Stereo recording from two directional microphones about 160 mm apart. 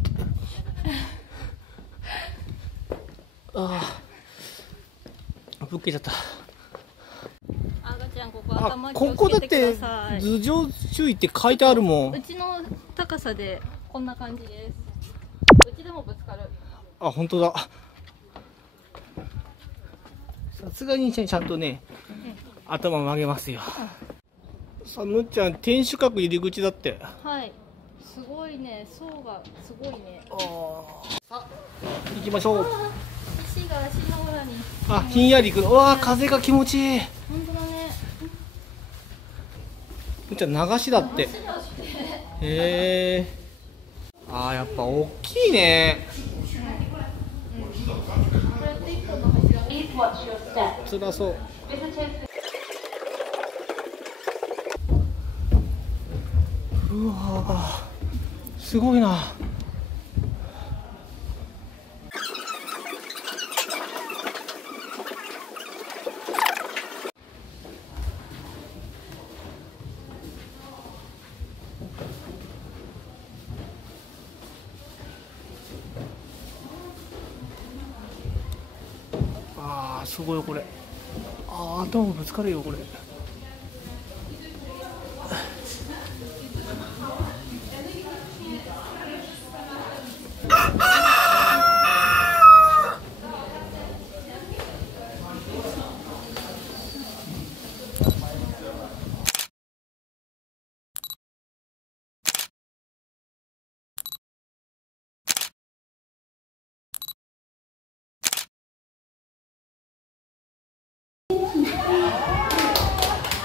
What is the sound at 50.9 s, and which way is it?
Speech, 5° left (ahead or behind).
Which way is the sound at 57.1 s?
20° right (ahead or behind).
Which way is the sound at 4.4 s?
25° left (ahead or behind).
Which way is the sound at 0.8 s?
45° left (ahead or behind).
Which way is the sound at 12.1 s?
55° left (ahead or behind).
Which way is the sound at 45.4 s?
5° right (ahead or behind).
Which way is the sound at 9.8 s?
50° left (ahead or behind).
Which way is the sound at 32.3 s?
5° left (ahead or behind).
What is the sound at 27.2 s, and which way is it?
Speech, 55° left (ahead or behind).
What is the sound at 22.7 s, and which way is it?
Speech, 15° right (ahead or behind).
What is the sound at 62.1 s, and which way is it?
Squeak, centre (ahead or behind).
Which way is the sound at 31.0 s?
30° right (ahead or behind).